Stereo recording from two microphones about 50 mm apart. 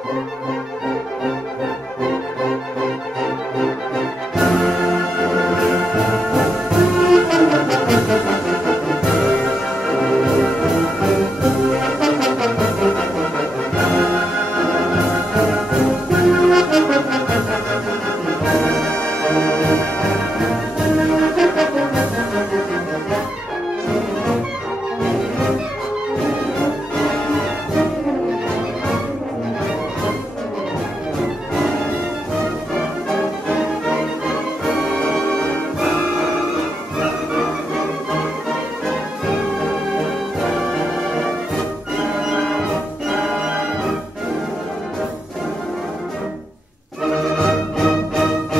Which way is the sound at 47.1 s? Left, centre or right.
Centre.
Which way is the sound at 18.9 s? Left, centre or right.
Centre.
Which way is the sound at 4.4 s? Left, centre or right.
Centre.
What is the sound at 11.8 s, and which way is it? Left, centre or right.
Brass instrument, centre.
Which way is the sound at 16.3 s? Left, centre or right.
Centre.